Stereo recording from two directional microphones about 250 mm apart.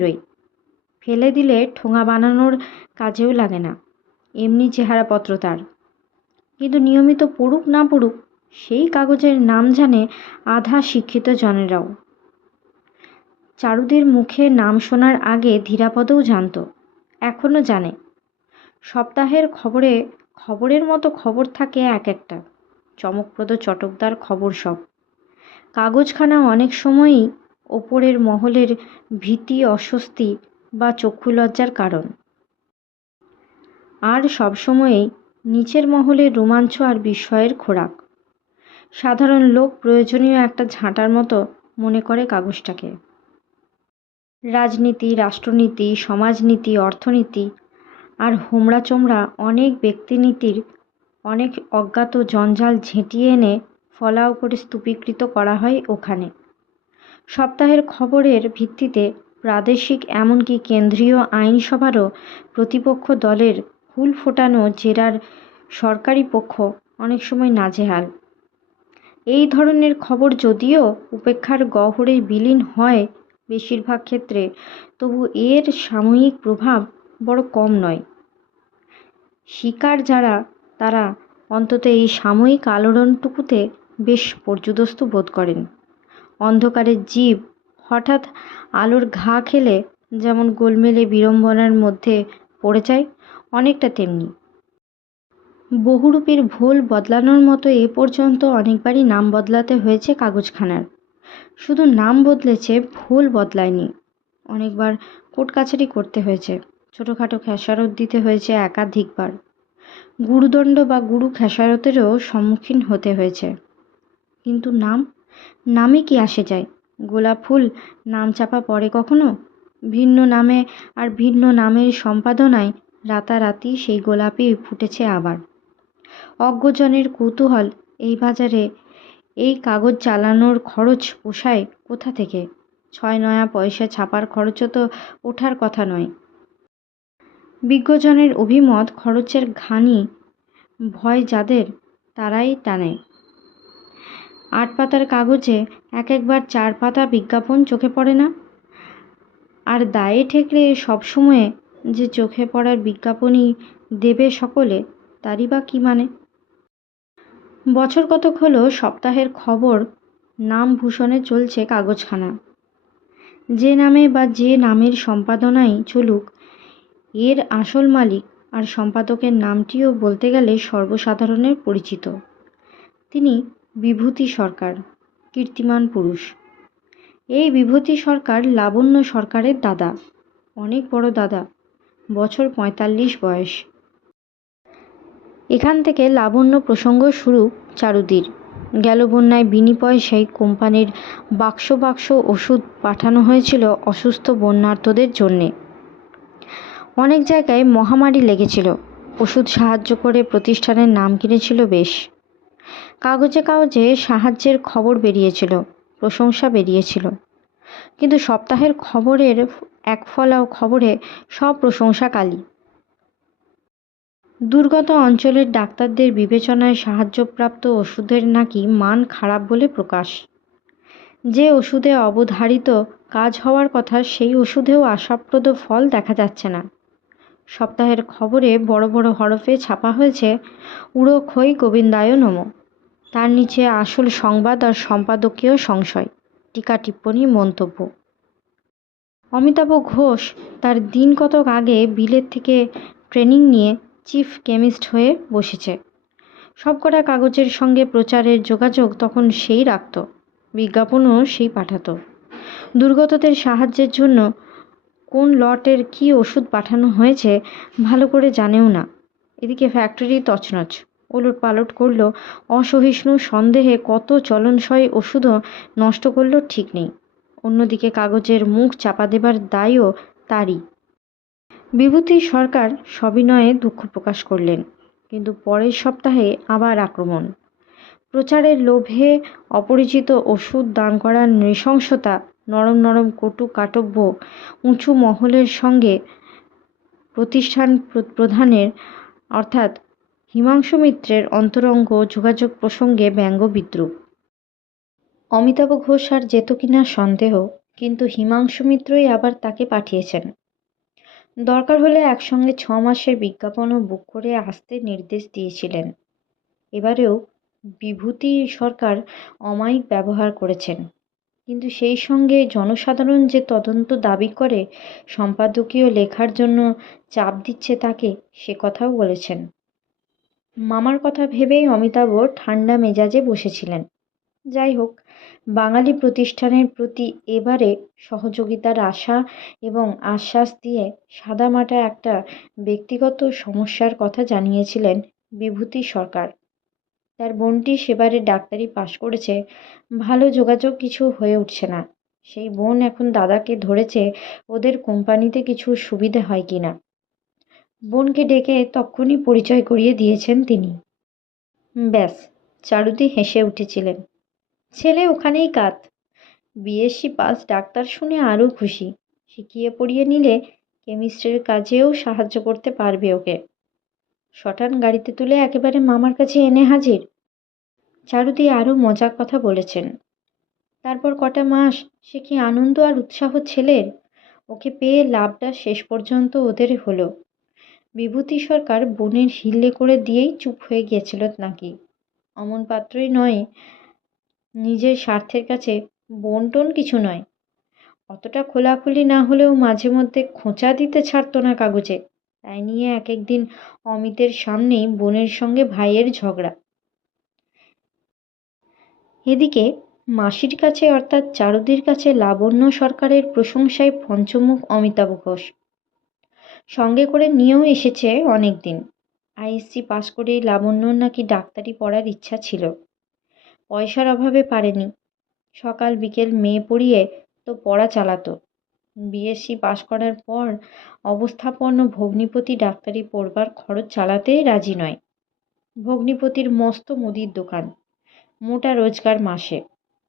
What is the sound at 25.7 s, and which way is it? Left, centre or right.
Speech, left.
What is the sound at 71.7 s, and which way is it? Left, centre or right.
A woman's voice, left.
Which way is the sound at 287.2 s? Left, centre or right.
Left.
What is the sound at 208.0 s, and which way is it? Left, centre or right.
A woman's voice, left.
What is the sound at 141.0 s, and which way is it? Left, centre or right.
Speech, left.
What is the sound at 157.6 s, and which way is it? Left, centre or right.
A woman's voice, left.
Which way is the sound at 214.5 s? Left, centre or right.
Left.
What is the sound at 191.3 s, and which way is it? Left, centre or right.
A woman's voice, left.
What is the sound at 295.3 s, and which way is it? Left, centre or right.
Speech, left.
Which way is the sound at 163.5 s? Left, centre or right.
Left.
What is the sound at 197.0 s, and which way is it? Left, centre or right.
A woman's voice, left.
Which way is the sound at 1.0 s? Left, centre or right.
Left.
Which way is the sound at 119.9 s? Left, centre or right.
Left.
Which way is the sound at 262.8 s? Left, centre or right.
Left.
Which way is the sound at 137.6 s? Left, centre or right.
Left.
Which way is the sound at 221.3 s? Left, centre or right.
Left.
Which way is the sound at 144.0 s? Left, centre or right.
Left.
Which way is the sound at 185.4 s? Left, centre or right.
Left.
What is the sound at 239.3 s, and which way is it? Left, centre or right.
Speech, left.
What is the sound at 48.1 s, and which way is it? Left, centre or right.
A woman's voice, left.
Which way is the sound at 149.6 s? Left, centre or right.
Left.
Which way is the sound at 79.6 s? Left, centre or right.
Left.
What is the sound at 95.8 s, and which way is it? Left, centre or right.
Speech, left.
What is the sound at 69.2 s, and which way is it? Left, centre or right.
A woman's voice, left.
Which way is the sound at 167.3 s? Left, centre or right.
Left.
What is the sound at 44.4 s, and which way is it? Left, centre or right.
Speech, left.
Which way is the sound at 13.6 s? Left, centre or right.
Left.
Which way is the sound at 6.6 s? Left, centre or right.
Left.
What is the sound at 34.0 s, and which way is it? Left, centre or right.
Speech, left.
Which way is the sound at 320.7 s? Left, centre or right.
Left.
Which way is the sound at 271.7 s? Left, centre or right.
Left.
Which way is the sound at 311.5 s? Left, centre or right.
Left.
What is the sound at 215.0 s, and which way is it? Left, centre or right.
Speech, left.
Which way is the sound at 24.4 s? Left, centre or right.
Left.